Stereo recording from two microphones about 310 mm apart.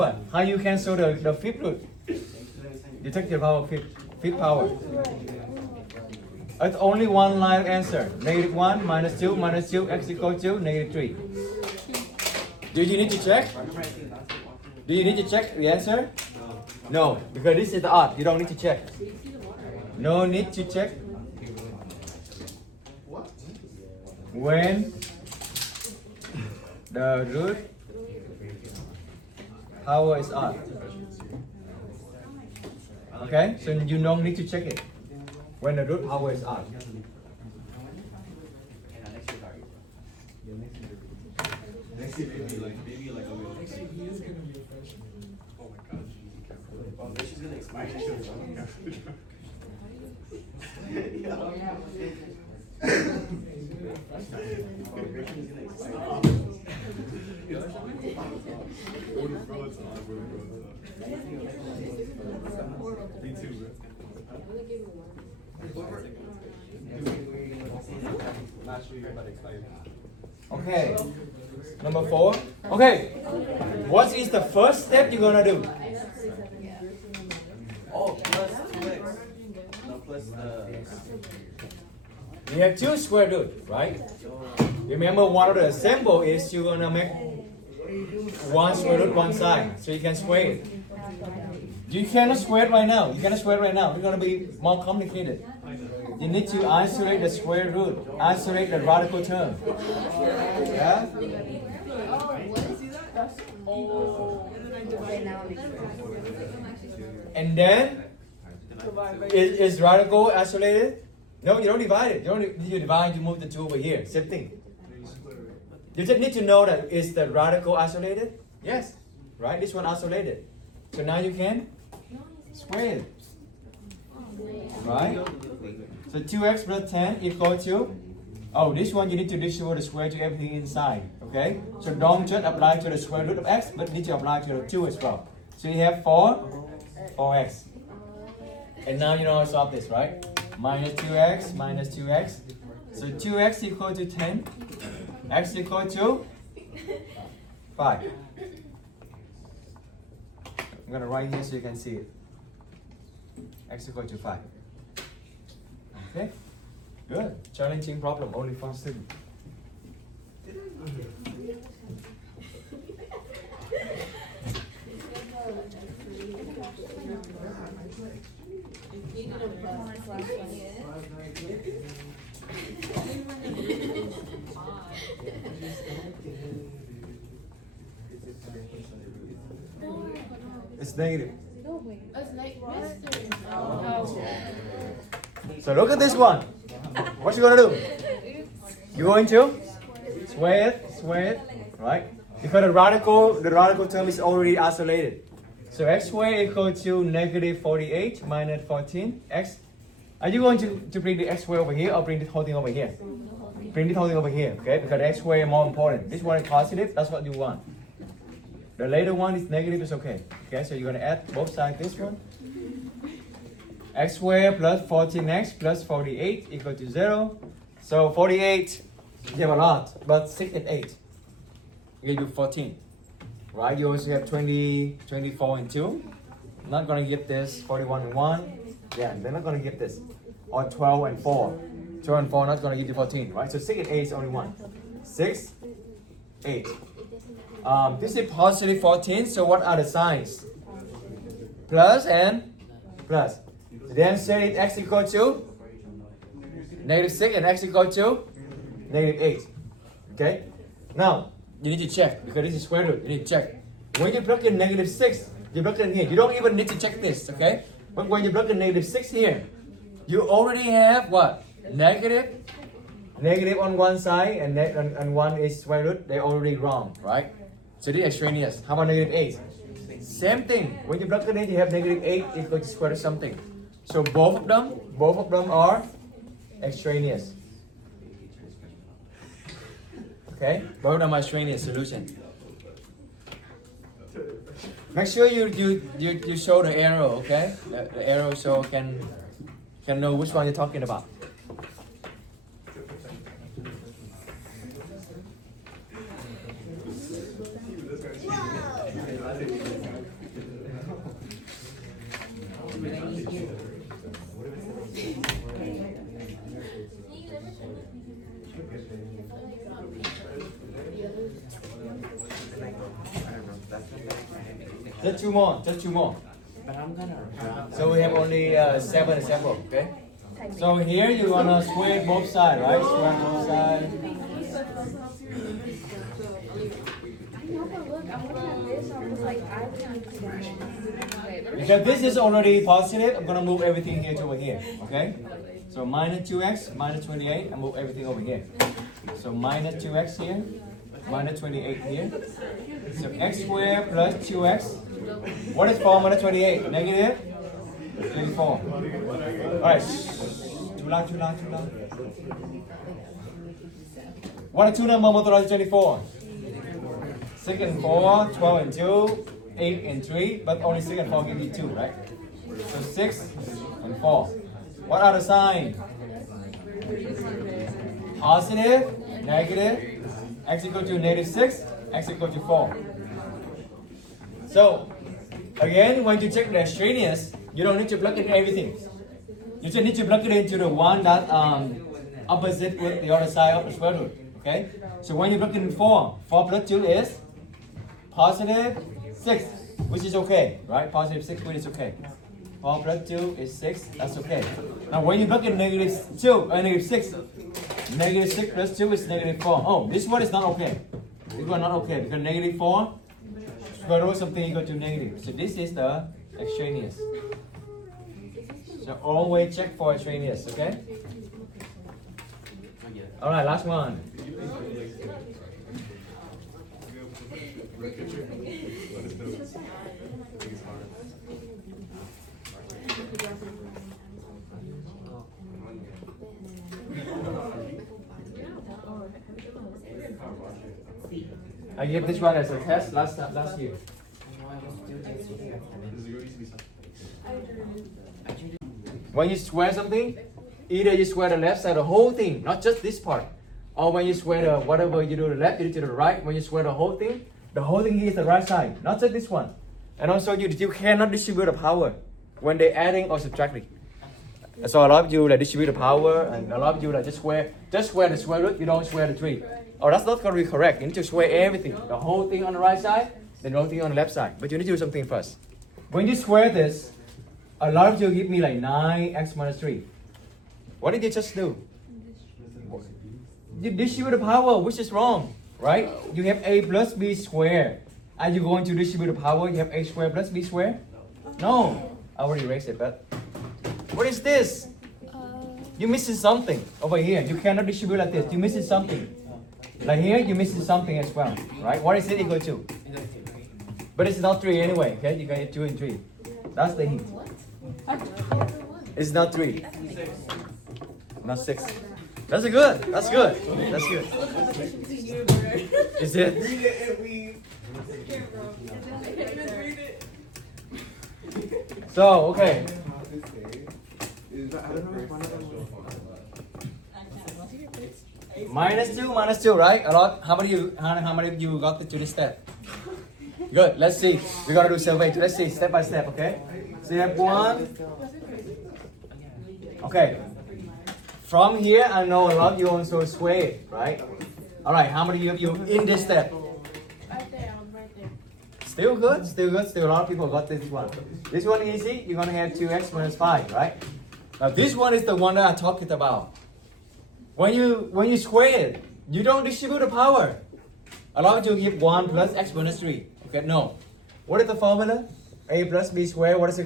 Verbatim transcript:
How you cancel the the fifth root? You take the power fifth fifth power. It's only one line answer. Negative one minus two minus two x equal to negative three. Do you need to check? Do you need to check the answer? No, because this is the odd. You don't need to check. No need to check. When the root power is odd. Okay, so you don't need to check it when the root power is odd. Okay, number four. Okay, what is the first step you're gonna do? Oh, plus two x. No, plus the. You have two square root, right? Remember, one of the symbol is you're gonna make one square root one side, so you can square it. You cannot square it right now. You cannot square it right now. It's gonna be more complicated. You need to isolate the square root, isolate the radical term. Yeah? And then, is, is radical isolated? No, you don't divide it. You don't need to divide, you move the two over here. Same thing. You just need to know that is the radical isolated? Yes. Right? This one isolated. So now you can square it. Right? So two x plus ten equal to, oh, this one you need to distribute the square to everything inside. Okay? So don't just apply to the square root of x, but need to apply to the two as well. So you have four, four x. And now you know how to solve this, right? Minus two x, minus two x. So two x equal to ten. X equal to five. I'm gonna write here so you can see it. X equal to five. Okay, good. Challenging problem, only for student. It's negative. So look at this one. What you gonna do? You're going to square it, square it, right? Because the radical, the radical term is already isolated. So x squared equal to negative forty-eight minus fourteen. X. Are you going to, to bring the x squared over here or bring the whole thing over here? Bring the whole thing over here, okay? Because the x squared is more important. This one is positive, that's what you want. The later one is negative, it's okay. Okay, so you're gonna add both sides this one. X squared plus fourteen x plus forty-eight equal to zero. So forty-eight, you have a lot, but six and eight give you fourteen. Right? You also have twenty, twenty-four and two. I'm not gonna get this forty-one and one. Yeah, they're not gonna get this. Or twelve and four. twelve and four not gonna give you fourteen, right? So six and eight is only one. six, eight. Um, this is positive fourteen, so what are the signs? Plus and plus. Then say x equal to negative six and x equal to negative eight. Okay? Now, you need to check because this is square root. You need to check. When you plug in negative six, you plug in here. You don't even need to check this, okay? But when you plug in negative six here, you already have what? Negative. Negative on one side and, and, and one is square root. They're already wrong, right? So this is extraneous. How about negative eight? Same thing. When you plug in it, you have negative eight equal to square root something. So both of them, both of them are extraneous. Okay, borrow number strain is solution. Make sure you you you, you show the arrow, okay? The, the arrow so can can know which one you're talking about. Just two more, just two more. So we have only uh, seven samples, okay? So here you wanna sway both sides, right? Sway both sides. Because this is already positive, I'm gonna move everything here to over here, okay? So minus two x, minus twenty-eight, and move everything over here. So minus two x here, minus twenty-eight here. So x squared plus two x. What is four minus twenty-eight? Negative twenty-four. Alright. Too loud, too loud, too loud. What are two numbers multiplied to twenty-four? six and four, twelve and two, eight and three, but only six and four give you two, right? So six and four. What are the signs? Positive, negative, x equal to negative six, x equal to four. So, again, when you check the extraneous, you don't need to plug in everything. You just need to plug it into the one that um, opposite with the other side of the square root. Okay? So when you plug in four, four plus two is positive six, which is okay, right? Positive six, which is okay. four plus two is six, that's okay. Now when you plug in negative two, uh, negative six, negative six plus two is negative four. Oh, this one is not okay. This one not okay because negative four square root something equal to negative. So this is the extraneous. So always check for extraneous, okay? Alright, last one. I gave this one as a test last time, last year. When you square something, either you square the left side, the whole thing, not just this part. Or when you square the whatever you do the left, you do to the right. When you square the whole thing, the whole thing here is the right side, not just this one. And also you you cannot distribute the power when they're adding or subtracting. So a lot of you like distribute the power, and a lot of you like just square just square the square root, you don't square the three. Oh, that's not going to be correct. You need to square everything. The whole thing on the right side, then the whole thing on the left side. But you need to do something first. When you square this, a lot of you give me like nine x minus three. What did you just do? You distribute the power, which is wrong, right? You have a plus b squared. Are you going to distribute the power? You have a squared plus b squared? No. I already erased it, but what is this? You're missing something over here. You cannot distribute like this. You're missing something. Like here, you're missing something as well, right? What is it equal to? But it's not three anyway, okay? You got two and three. That's the hint. It's not three. Not six. That's good. That's good. That's good. Is it? Read it and we. So, okay. Minus two, minus two, right? A lot. How many you? How, how many of you got to this step? Good. Let's see. We're gonna do survey. Let's see step by step. Okay. Step one. Okay. From here, I know a lot of you also sway, right? All right. How many of you in this step? Right there. Right there. Still good. Still good. Still a lot of people got this one. This one easy. You're gonna have two x minus five, right? Now this one is the one that I'm talking about. When you when you square it, you don't distribute the power. A lot of you give one plus x minus three. Okay, no. What is the formula? A plus b squared. What is it?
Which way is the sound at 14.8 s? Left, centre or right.
Centre.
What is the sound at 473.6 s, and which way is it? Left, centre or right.
A man's voice, centre.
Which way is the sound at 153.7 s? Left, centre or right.
Centre.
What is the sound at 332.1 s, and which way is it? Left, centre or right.
A man's voice, centre.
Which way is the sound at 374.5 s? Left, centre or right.
Left.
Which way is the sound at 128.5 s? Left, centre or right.
Centre.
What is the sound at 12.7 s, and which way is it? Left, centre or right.
Speech, centre.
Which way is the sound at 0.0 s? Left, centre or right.
Centre.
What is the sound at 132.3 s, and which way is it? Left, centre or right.
A man's voice, centre.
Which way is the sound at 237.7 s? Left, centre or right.
Centre.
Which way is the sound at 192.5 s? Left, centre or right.
Centre.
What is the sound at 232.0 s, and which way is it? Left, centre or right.
Speech, centre.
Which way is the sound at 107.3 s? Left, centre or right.
Left.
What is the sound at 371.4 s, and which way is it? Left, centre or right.
A woman's voice, centre.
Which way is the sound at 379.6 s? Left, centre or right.
Centre.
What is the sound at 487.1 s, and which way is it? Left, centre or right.
Speech, centre.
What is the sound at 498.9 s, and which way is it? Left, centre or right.
Speech, centre.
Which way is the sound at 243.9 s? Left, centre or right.
Centre.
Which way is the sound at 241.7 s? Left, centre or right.
Centre.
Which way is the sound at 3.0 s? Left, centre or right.
Centre.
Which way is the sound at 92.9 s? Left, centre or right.
Centre.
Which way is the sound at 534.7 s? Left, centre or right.
Centre.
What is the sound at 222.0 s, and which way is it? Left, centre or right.
Speech, centre.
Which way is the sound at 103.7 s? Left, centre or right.
Left.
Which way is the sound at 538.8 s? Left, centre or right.
Centre.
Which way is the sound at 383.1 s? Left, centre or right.
Centre.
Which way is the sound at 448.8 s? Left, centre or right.
Centre.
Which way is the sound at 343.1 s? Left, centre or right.
Centre.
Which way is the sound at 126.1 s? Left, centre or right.
Centre.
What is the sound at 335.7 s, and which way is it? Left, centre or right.
Speech, centre.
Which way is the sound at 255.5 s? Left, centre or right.
Centre.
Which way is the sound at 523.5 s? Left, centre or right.
Centre.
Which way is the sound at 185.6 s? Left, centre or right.
Centre.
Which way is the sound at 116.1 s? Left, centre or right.
Left.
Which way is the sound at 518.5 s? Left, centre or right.
Centre.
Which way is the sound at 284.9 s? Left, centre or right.
Centre.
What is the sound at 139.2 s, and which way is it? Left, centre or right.
Speech, left.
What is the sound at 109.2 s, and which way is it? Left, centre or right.
A man's voice, left.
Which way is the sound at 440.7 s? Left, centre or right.
Centre.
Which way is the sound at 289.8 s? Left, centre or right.
Centre.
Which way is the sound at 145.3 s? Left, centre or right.
Centre.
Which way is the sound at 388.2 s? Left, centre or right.
Centre.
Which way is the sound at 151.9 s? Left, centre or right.
Centre.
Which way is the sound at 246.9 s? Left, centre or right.
Centre.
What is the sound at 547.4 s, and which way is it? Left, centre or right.
A man's voice, centre.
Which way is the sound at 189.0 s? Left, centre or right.
Centre.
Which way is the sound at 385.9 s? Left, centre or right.
Centre.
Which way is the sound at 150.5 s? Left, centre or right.
Centre.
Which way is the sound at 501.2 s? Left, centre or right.
Centre.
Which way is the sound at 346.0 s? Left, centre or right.
Centre.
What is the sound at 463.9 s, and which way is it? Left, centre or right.
A man's voice, centre.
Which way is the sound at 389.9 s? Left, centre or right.
Centre.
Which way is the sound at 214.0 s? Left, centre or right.
Centre.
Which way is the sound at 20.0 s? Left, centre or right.
Centre.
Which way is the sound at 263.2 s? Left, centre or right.
Centre.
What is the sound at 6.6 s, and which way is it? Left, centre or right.
A man's voice, centre.